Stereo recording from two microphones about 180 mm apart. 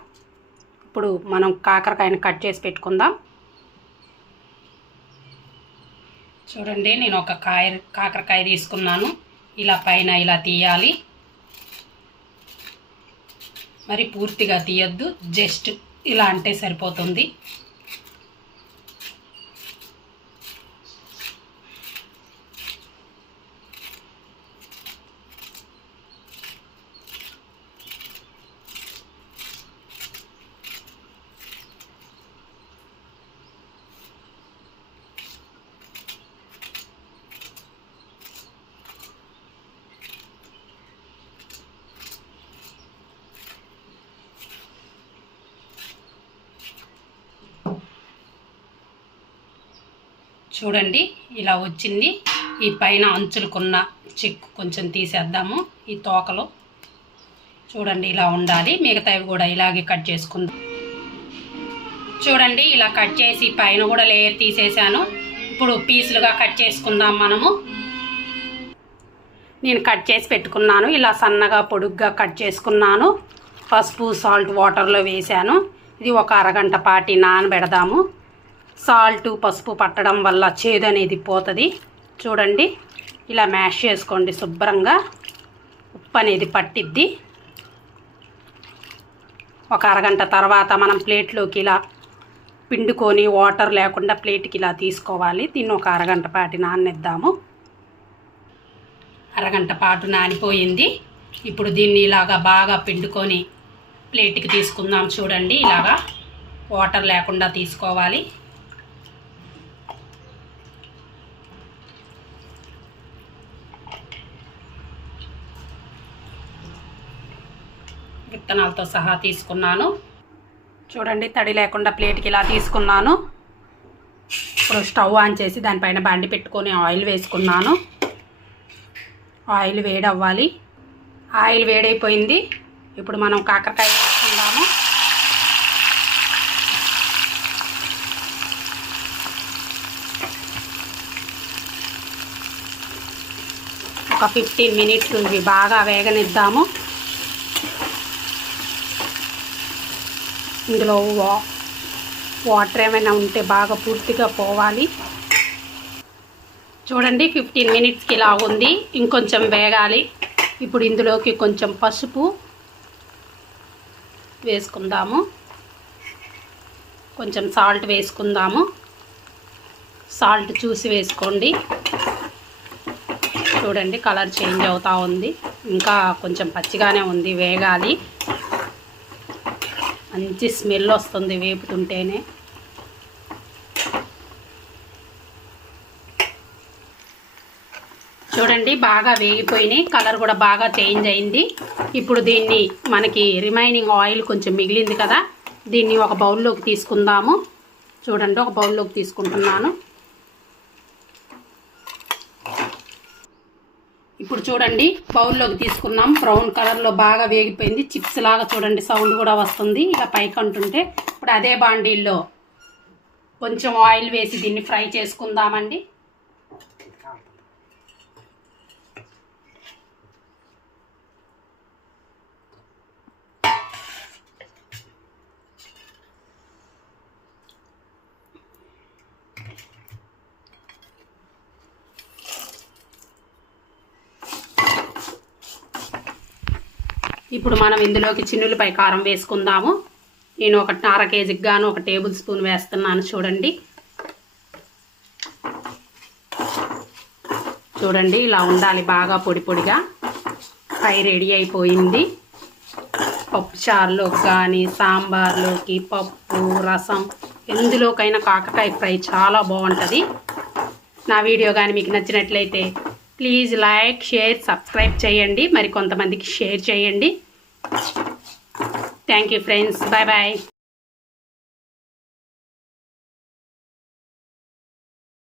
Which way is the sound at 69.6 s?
Centre (ahead or behind).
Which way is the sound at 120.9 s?
10° right (ahead or behind).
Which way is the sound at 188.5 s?
25° left (ahead or behind).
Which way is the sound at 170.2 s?
5° right (ahead or behind).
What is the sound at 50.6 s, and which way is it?
A woman's voice, 55° left (ahead or behind).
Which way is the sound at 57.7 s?
60° left (ahead or behind).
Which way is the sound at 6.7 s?
60° left (ahead or behind).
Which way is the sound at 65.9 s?
60° left (ahead or behind).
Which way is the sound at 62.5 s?
65° left (ahead or behind).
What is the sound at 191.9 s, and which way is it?
Speech, 5° right (ahead or behind).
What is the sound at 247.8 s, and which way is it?
A woman's voice, 25° left (ahead or behind).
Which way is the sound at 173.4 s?
Centre (ahead or behind).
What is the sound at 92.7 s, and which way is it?
Speech, 5° left (ahead or behind).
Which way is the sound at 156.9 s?
Centre (ahead or behind).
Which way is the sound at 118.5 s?
70° left (ahead or behind).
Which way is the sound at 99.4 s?
55° left (ahead or behind).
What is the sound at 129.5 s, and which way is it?
Speech, 15° right (ahead or behind).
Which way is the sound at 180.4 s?
Centre (ahead or behind).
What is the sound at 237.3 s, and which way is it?
A woman's voice, 25° left (ahead or behind).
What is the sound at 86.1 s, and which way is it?
A woman's voice, centre (ahead or behind).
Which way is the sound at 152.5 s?
5° right (ahead or behind).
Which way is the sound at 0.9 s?
10° right (ahead or behind).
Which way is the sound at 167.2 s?
Centre (ahead or behind).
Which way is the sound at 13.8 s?
60° left (ahead or behind).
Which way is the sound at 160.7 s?
5° right (ahead or behind).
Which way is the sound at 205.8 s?
20° left (ahead or behind).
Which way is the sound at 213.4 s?
15° right (ahead or behind).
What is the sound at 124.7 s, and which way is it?
Speech, 10° right (ahead or behind).